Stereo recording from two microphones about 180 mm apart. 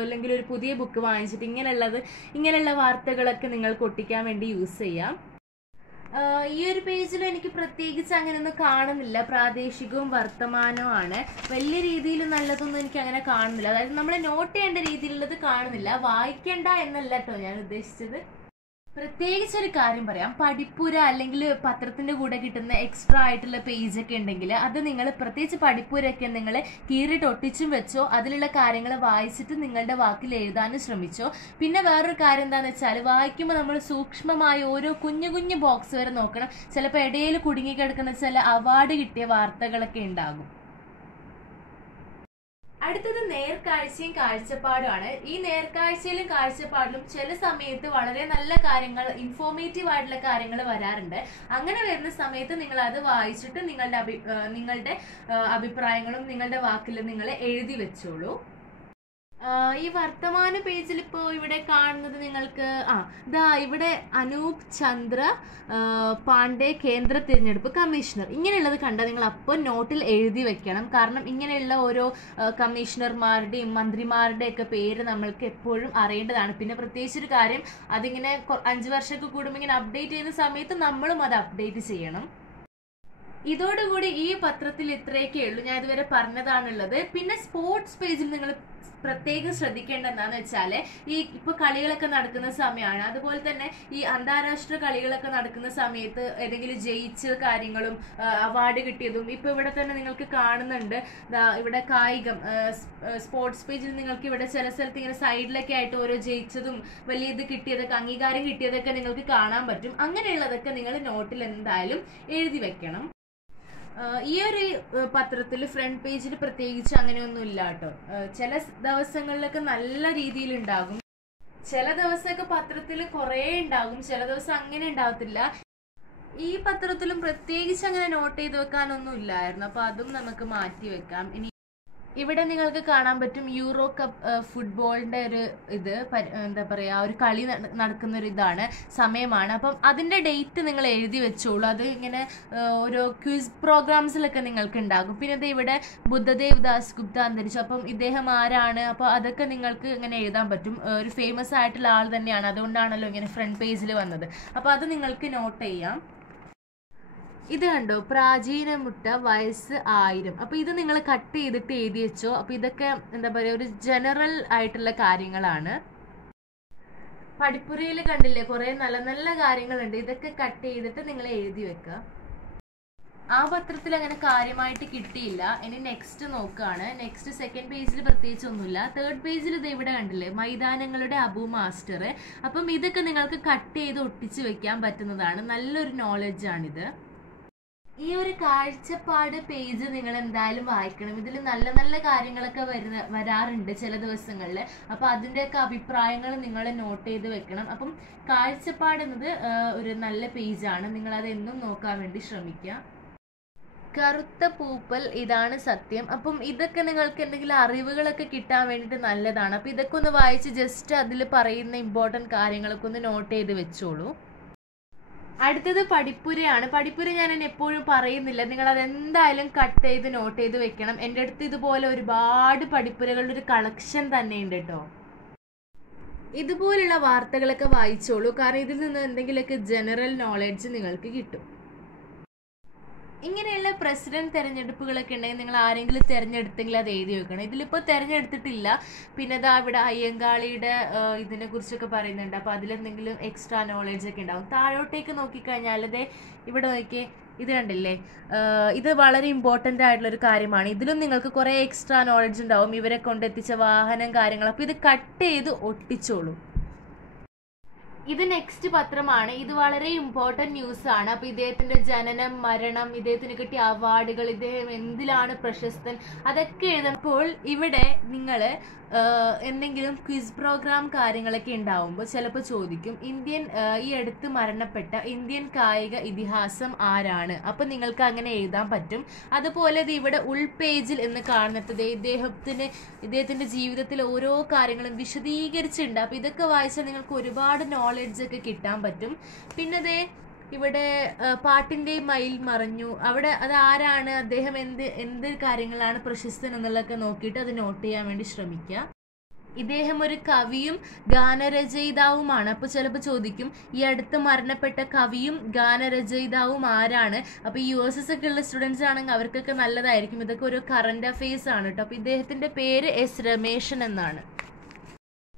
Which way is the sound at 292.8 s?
50° left (ahead or behind).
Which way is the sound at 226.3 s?
50° left (ahead or behind).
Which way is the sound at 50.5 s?
50° left (ahead or behind).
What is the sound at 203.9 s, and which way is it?
A woman's voice, 45° left (ahead or behind).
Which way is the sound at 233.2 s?
45° left (ahead or behind).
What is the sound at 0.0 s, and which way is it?
A woman's voice, 30° left (ahead or behind).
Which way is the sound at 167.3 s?
65° left (ahead or behind).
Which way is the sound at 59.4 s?
45° left (ahead or behind).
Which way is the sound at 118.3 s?
50° left (ahead or behind).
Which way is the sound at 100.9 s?
45° left (ahead or behind).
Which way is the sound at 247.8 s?
45° left (ahead or behind).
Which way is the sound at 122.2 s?
50° left (ahead or behind).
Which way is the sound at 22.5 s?
50° left (ahead or behind).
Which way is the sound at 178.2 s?
65° left (ahead or behind).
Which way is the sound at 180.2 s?
60° left (ahead or behind).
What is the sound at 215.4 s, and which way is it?
A woman's voice, 30° left (ahead or behind).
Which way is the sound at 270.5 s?
40° left (ahead or behind).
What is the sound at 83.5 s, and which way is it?
A woman's voice, 50° left (ahead or behind).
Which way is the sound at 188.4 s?
50° left (ahead or behind).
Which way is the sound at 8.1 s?
45° left (ahead or behind).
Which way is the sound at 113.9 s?
60° left (ahead or behind).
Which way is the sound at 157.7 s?
55° left (ahead or behind).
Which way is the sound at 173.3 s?
60° left (ahead or behind).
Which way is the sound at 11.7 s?
40° left (ahead or behind).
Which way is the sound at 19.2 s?
60° left (ahead or behind).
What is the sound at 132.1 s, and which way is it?
A woman's voice, 50° left (ahead or behind).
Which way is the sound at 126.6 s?
55° left (ahead or behind).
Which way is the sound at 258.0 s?
35° left (ahead or behind).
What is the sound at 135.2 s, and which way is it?
A woman's voice, 50° left (ahead or behind).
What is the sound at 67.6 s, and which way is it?
A woman's voice, 50° left (ahead or behind).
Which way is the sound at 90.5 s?
55° left (ahead or behind).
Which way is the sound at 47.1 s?
50° left (ahead or behind).